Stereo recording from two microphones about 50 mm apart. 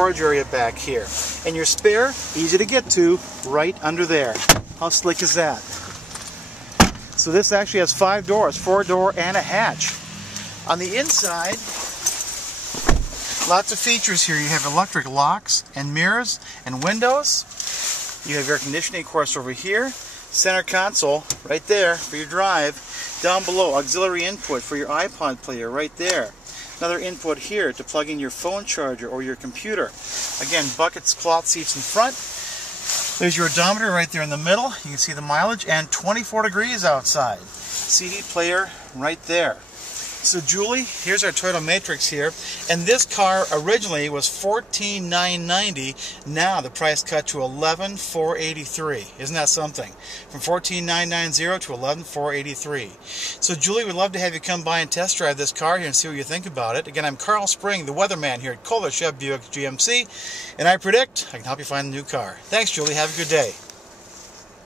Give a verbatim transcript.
storage area back here. And your spare, easy to get to, right under there. How slick is that? So this actually has five doors, four door and a hatch. On the inside, lots of features here. You have electric locks and mirrors and windows. You have air conditioning, of course, over here. Center console right there for your drive. Down below, auxiliary input for your iPod player right there. Another input here to plug in your phone charger or your computer. Again, buckets, cloth seats in front. There's your odometer right there in the middle. You can see the mileage, and twenty-four degrees outside. C D player right there. So Julie, here's our Toyota Matrix here, and this car originally was fourteen thousand nine hundred ninety dollars. Now the price cut to eleven thousand four hundred eighty-three dollars. Isn't that something? From fourteen thousand nine hundred ninety dollars to eleven thousand four hundred eighty-three dollars. So Julie, we'd love to have you come by and test drive this car here and see what you think about it. Again, I'm Carl Spring, the weatherman here at Kohler Chev Buick G M C, and I predict I can help you find a new car. Thanks, Julie. Have a good day.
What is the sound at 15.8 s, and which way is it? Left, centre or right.
Speech, right.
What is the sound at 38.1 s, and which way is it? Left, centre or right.
Speech, centre.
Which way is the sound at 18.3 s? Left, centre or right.
Centre.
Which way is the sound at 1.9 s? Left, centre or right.
Right.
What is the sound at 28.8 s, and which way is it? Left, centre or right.
Speech, centre.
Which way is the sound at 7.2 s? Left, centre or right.
Right.